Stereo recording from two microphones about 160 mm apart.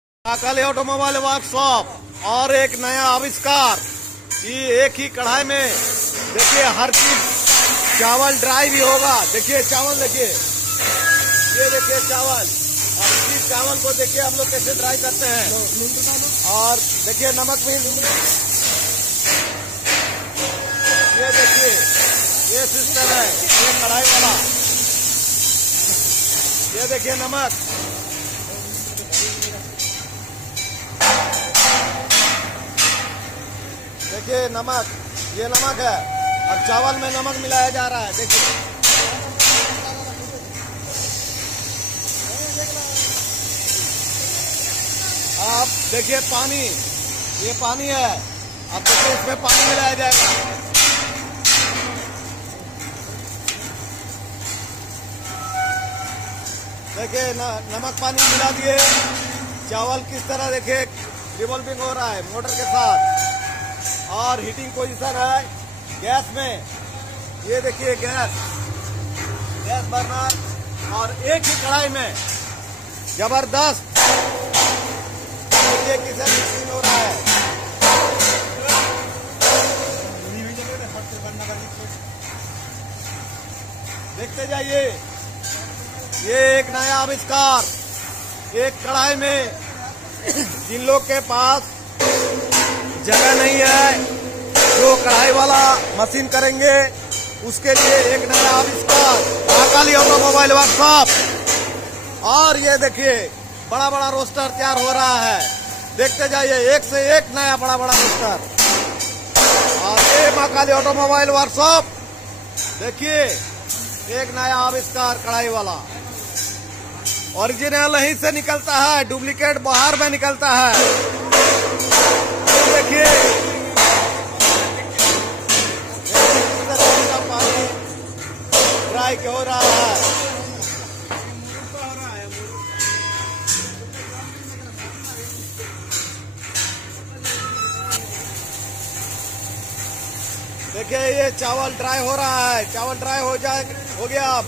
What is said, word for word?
Mahakali automobile workshop और एक नया आविष्कार कि एक ही कढ़ाई में देखिए हर चीज चावल ड्राई भी होगा। देखिए चावल, देखिए ये देखिए चावल, और इसी चावल को देखिए हम लोग कैसे ड्राई करते हैं। और देखिए नमक भी, ये देखिए ये सिस्टम है, ये कढ़ाई वाला, ये देखिए नमक, देखिए नमक, ये नमक है और चावल में नमक मिलाया जा रहा है। देखिए आप देखिए पानी, ये पानी है, अब देखिए इसमें पानी मिलाया जाएगा। देखिए नमक पानी मिला दिए, चावल किस तरह देखिए रिवॉल्विंग हो रहा है मोटर के साथ। और हीटिंग पोजीशन है गैस में, ये देखिए गैस गैस बर्नर, और एक ही कढ़ाई में जबरदस्त देखिए किस तरह हो रहा है। देखते जाइए, ये एक नया आविष्कार, एक कढ़ाई में जिन लोग के पास जगह नहीं है जो कढ़ाई वाला मशीन करेंगे उसके लिए एक नया आविष्कार महाकाली ऑटोमोबाइल वर्कशॉप। और ये देखिए बड़ा बड़ा रोस्टर तैयार हो रहा है। देखते जाइए, एक से एक नया बड़ा बड़ा रोस्टर। और ये महाकाली ऑटोमोबाइल वर्कशॉप देखिए एक नया आविष्कार कढ़ाई वाला, ओरिजिनल यहीं से निकलता है, डुप्लीकेट बाहर में निकलता है। देखिए पानी ड्राई हो रहा है। देखिए ये चावल ड्राई हो रहा है, चावल ड्राई हो जाए हो गया।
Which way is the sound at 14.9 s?
Centre (ahead or behind).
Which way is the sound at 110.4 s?
Centre (ahead or behind).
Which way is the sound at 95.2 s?
10° right (ahead or behind).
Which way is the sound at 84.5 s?
Centre (ahead or behind).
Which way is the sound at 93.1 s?
5° right (ahead or behind).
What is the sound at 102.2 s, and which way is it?
A man's voice, 30° right (ahead or behind).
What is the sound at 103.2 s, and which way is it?
A man's voice, centre (ahead or behind).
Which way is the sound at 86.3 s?
5° right (ahead or behind).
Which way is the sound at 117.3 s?
5° right (ahead or behind).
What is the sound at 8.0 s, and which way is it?
Speech, 10° right (ahead or behind).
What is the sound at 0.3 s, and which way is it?
Speech, centre (ahead or behind).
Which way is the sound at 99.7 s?
Centre (ahead or behind).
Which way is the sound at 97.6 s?
5° right (ahead or behind).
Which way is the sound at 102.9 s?
10° right (ahead or behind).